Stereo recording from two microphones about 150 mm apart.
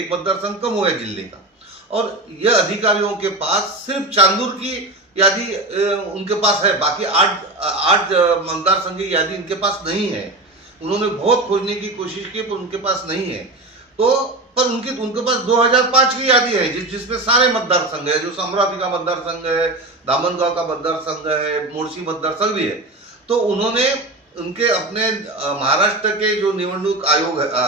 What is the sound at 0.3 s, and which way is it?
A man's voice, 40° right (ahead or behind).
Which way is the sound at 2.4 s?
40° right (ahead or behind).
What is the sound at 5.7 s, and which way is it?
A man's voice, 40° right (ahead or behind).